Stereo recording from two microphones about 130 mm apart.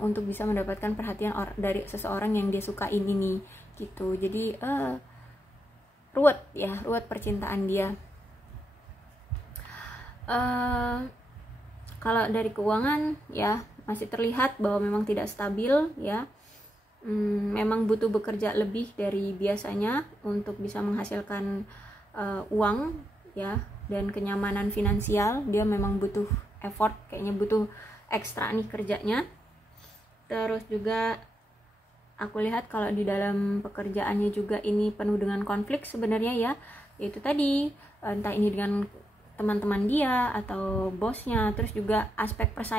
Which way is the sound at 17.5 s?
10° left (ahead or behind).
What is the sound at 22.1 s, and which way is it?
A woman's voice, 10° left (ahead or behind).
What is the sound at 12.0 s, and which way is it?
A woman's voice, 10° left (ahead or behind).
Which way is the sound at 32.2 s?
10° left (ahead or behind).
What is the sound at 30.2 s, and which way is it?
Speech, 5° left (ahead or behind).